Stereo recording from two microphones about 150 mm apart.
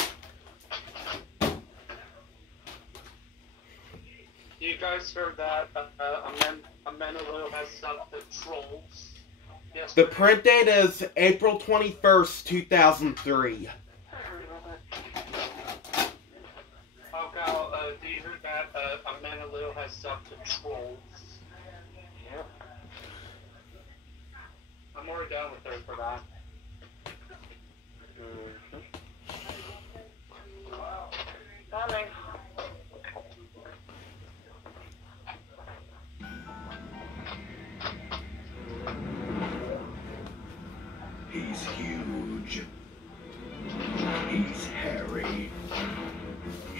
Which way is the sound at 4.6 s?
40° left (ahead or behind).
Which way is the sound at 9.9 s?
75° left (ahead or behind).